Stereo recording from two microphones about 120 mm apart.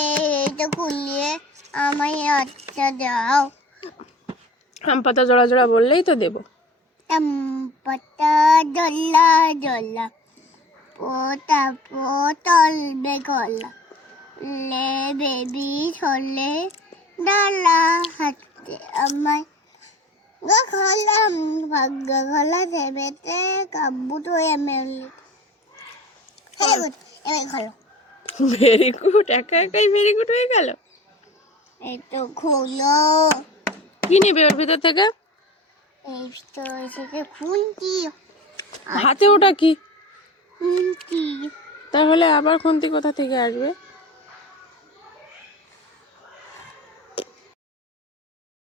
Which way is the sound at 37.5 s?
Centre (ahead or behind).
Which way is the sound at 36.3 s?
30° left (ahead or behind).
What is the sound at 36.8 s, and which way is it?
Speech, 15° left (ahead or behind).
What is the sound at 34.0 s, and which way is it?
Speech, 65° left (ahead or behind).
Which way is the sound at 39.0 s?
55° left (ahead or behind).